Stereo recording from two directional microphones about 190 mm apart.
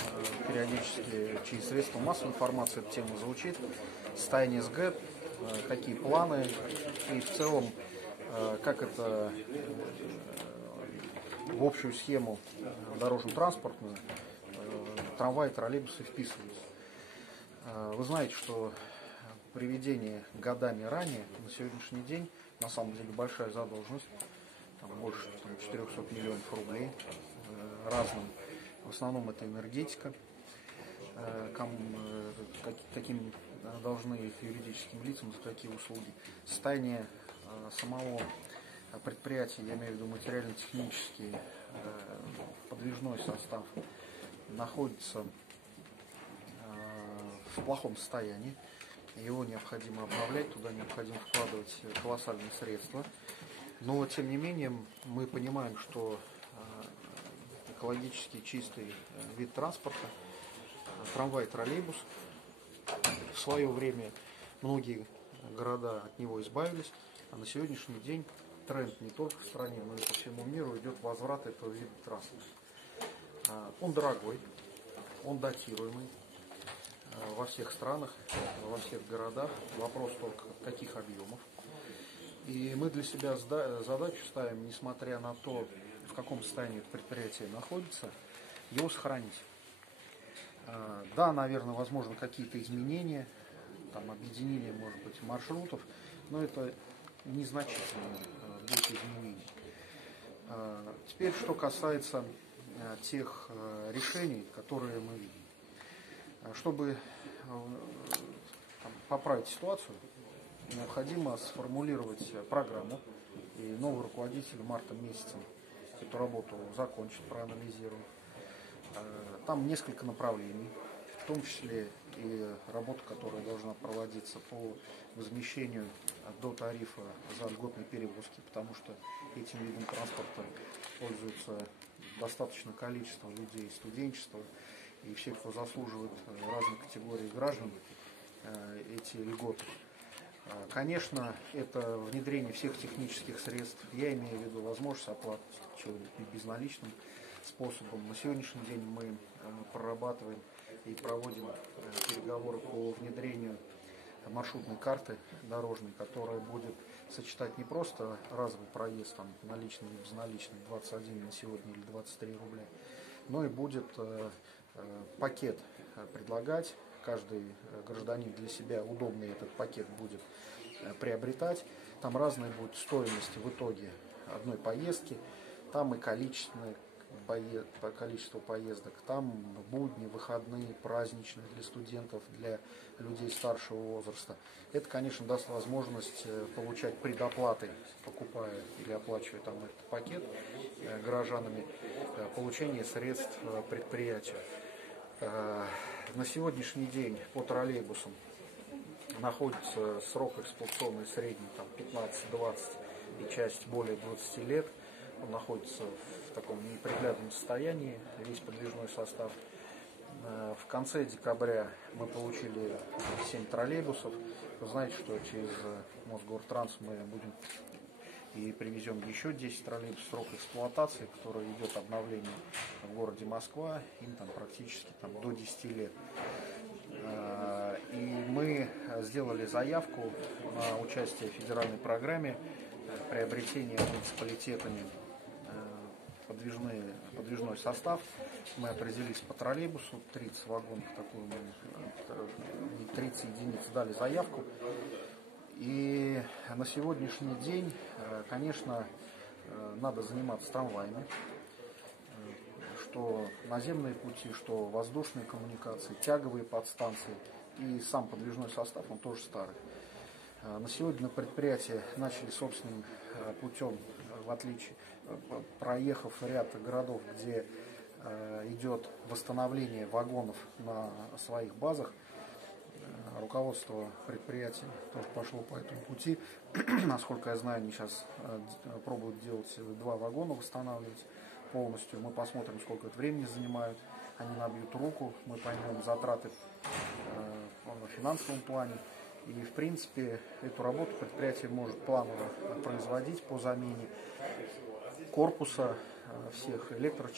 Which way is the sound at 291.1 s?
5° left (ahead or behind).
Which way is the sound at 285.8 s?
10° left (ahead or behind).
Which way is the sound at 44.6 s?
5° left (ahead or behind).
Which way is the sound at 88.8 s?
5° left (ahead or behind).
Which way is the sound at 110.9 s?
5° left (ahead or behind).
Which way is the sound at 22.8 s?
Centre (ahead or behind).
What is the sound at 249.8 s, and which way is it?
Speech, 10° left (ahead or behind).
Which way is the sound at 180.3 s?
5° left (ahead or behind).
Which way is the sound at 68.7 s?
10° left (ahead or behind).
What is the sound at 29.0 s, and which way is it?
Speech, 5° left (ahead or behind).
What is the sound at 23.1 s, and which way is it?
Speech, 5° left (ahead or behind).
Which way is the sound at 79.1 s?
5° left (ahead or behind).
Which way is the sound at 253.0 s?
10° right (ahead or behind).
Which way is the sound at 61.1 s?
Centre (ahead or behind).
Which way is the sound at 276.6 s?
5° left (ahead or behind).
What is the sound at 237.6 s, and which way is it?
Speech, 10° left (ahead or behind).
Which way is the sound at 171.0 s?
Centre (ahead or behind).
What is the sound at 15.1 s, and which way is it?
Speech, 5° left (ahead or behind).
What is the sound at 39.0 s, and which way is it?
Speech, 5° left (ahead or behind).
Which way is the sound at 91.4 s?
5° left (ahead or behind).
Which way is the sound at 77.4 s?
10° left (ahead or behind).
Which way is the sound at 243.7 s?
10° left (ahead or behind).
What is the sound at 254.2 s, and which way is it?
Speech, 10° left (ahead or behind).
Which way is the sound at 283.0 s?
10° left (ahead or behind).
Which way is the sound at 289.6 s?
10° left (ahead or behind).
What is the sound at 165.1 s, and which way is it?
Speech, centre (ahead or behind).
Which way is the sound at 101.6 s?
5° left (ahead or behind).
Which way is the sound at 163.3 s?
Centre (ahead or behind).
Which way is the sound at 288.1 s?
10° right (ahead or behind).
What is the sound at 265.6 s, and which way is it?
Speech, 10° left (ahead or behind).